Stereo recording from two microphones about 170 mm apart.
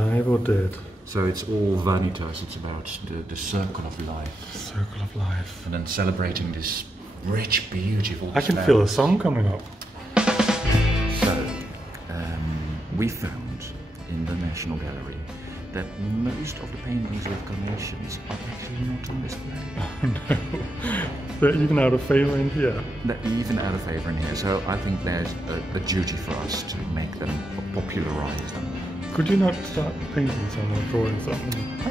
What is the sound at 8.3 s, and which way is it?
Speech, centre (ahead or behind).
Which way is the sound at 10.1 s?
5° right (ahead or behind).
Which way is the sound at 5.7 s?
60° right (ahead or behind).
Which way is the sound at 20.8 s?
10° left (ahead or behind).